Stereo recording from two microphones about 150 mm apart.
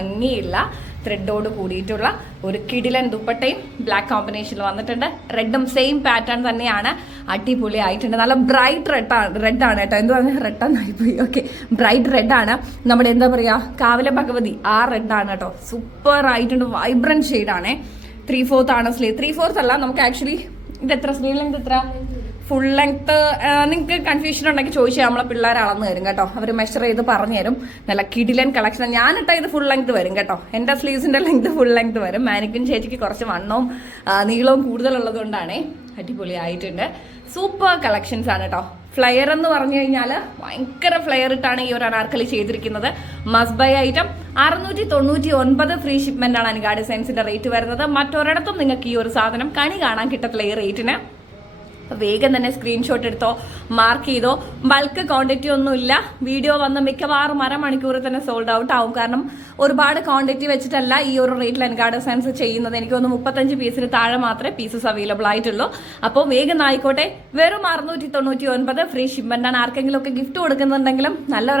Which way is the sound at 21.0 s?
15° left (ahead or behind).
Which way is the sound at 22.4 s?
10° right (ahead or behind).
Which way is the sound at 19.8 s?
30° right (ahead or behind).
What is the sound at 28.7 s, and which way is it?
A woman's voice, 20° right (ahead or behind).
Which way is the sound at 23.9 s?
10° right (ahead or behind).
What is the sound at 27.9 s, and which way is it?
A woman's voice, 5° right (ahead or behind).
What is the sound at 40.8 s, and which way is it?
A woman's voice, 5° right (ahead or behind).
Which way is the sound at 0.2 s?
5° right (ahead or behind).